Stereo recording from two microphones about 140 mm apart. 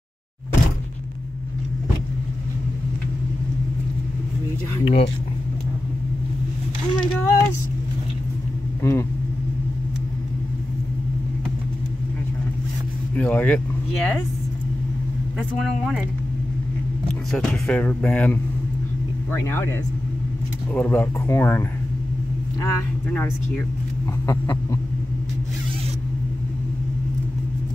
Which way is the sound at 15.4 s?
Centre (ahead or behind).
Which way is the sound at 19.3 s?
20° left (ahead or behind).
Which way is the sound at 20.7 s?
10° left (ahead or behind).